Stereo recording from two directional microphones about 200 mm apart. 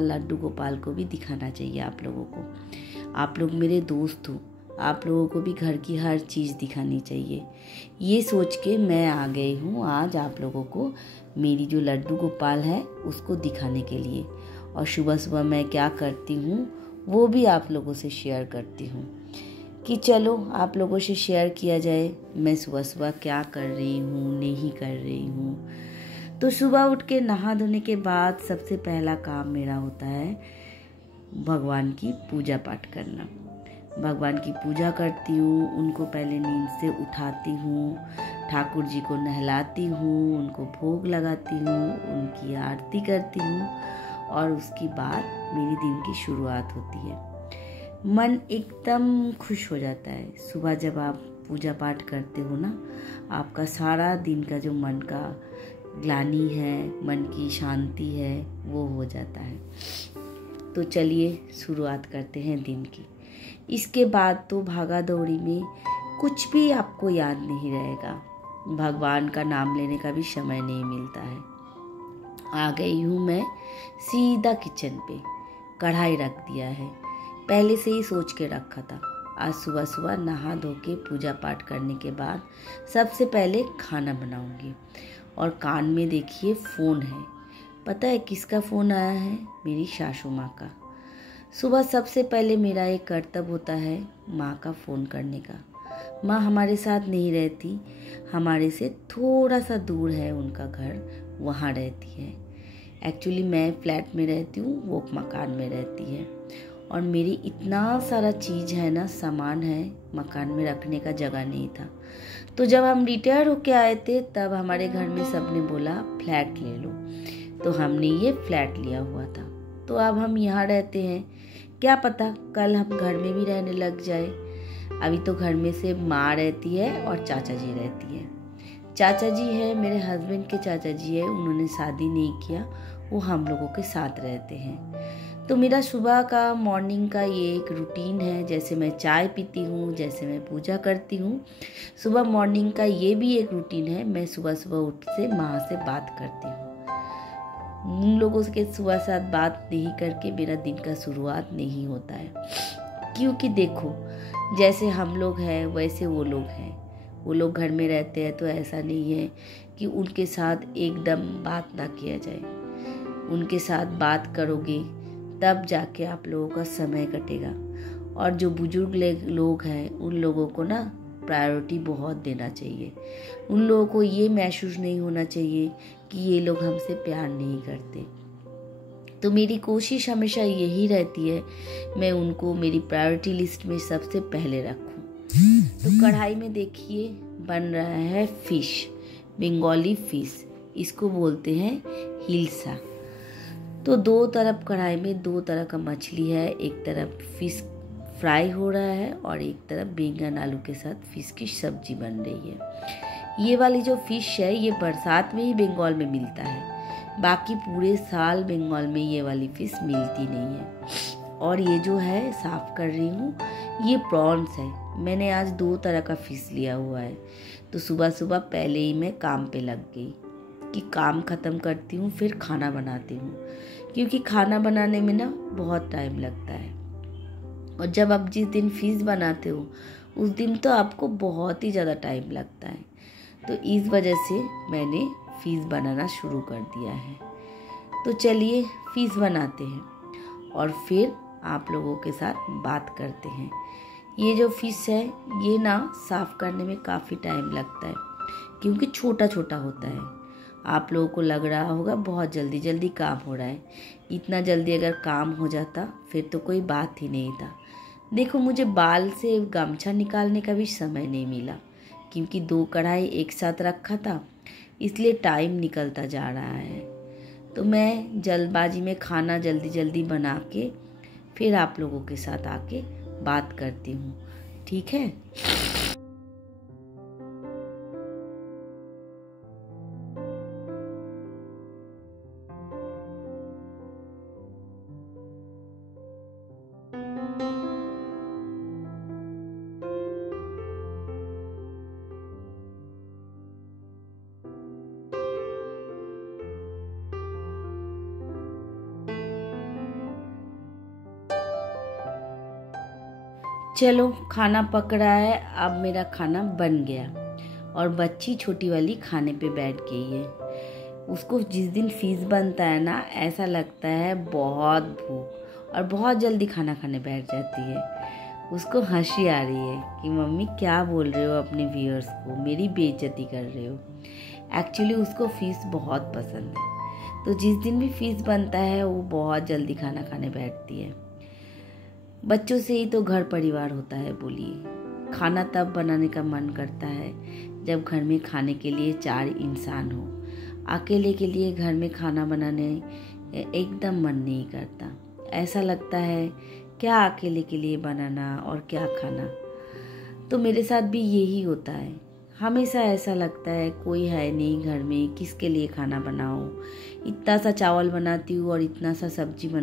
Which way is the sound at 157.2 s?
5° left (ahead or behind).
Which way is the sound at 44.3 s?
5° left (ahead or behind).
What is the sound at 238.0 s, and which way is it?
Speech, 5° left (ahead or behind).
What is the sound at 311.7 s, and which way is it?
A woman's voice, 10° left (ahead or behind).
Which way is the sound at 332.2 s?
5° left (ahead or behind).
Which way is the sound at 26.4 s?
10° left (ahead or behind).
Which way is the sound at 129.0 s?
Centre (ahead or behind).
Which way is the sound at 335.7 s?
5° left (ahead or behind).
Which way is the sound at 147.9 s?
Centre (ahead or behind).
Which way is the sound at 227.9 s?
5° left (ahead or behind).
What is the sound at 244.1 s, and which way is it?
Speech, 5° left (ahead or behind).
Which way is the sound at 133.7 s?
Centre (ahead or behind).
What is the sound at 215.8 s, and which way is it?
Speech, centre (ahead or behind).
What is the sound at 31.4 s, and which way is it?
A woman's voice, 10° left (ahead or behind).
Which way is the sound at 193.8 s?
Centre (ahead or behind).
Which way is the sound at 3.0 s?
Centre (ahead or behind).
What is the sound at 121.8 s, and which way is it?
A woman's voice, 10° left (ahead or behind).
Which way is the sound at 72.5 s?
5° left (ahead or behind).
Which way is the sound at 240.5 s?
Centre (ahead or behind).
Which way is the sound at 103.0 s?
Centre (ahead or behind).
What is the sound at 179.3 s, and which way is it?
Speech, centre (ahead or behind).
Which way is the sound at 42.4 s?
10° left (ahead or behind).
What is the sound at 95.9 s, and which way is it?
A woman's voice, centre (ahead or behind).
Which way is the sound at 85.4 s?
5° left (ahead or behind).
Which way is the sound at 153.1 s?
Centre (ahead or behind).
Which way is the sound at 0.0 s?
5° left (ahead or behind).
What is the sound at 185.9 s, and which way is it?
Speech, 5° left (ahead or behind).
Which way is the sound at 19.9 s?
5° left (ahead or behind).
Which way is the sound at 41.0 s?
10° left (ahead or behind).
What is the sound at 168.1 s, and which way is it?
Speech, 5° left (ahead or behind).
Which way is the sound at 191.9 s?
Centre (ahead or behind).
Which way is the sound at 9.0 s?
15° left (ahead or behind).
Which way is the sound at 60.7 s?
5° left (ahead or behind).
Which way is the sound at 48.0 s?
10° left (ahead or behind).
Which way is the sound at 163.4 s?
Centre (ahead or behind).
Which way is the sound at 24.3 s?
5° left (ahead or behind).